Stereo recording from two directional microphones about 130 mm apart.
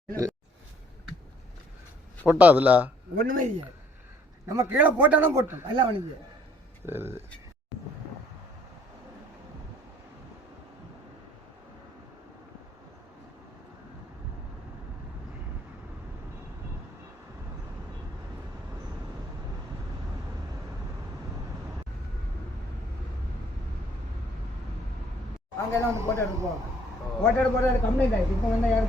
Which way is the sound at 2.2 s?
10° right (ahead or behind).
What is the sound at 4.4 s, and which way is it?
Speech, 20° right (ahead or behind).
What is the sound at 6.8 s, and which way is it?
Speech, 20° right (ahead or behind).